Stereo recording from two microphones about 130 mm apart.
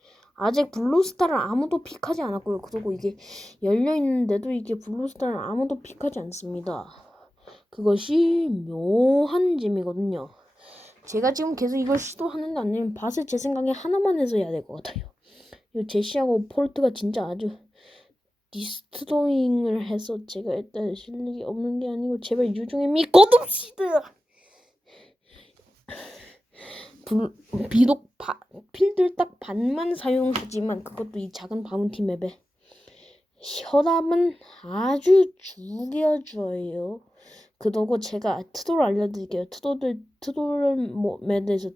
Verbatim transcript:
아직 블루스타를 아무도 픽하지 않았고요. 그리고 이게 열려있는데도 이게 블루스타를 아무도 픽하지 않습니다. 그것이 묘한 재미거든요. 제가 지금 계속 이걸 시도하는데 안 되면 밭을 제 생각에 하나만 해서 해야 될 것 같아요. 이 제시하고 폴트가 진짜 아주 디스트로잉을 해서 제가 일단 실력이 없는 게 아니고 제발 유종의 거둡시다. 불, 비록 바, 필드를 딱 반만 사용하지만 그것도 이 작은 바운티 맵에 혈압은 아주 죽여줘요. 그러고 제가 트도를 알려드릴게요. 트도들 트도를 뭐 맵에서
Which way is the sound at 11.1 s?
25° right (ahead or behind).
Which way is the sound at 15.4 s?
Centre (ahead or behind).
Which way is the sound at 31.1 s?
Centre (ahead or behind).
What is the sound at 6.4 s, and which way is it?
Speech, 5° left (ahead or behind).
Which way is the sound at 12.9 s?
70° left (ahead or behind).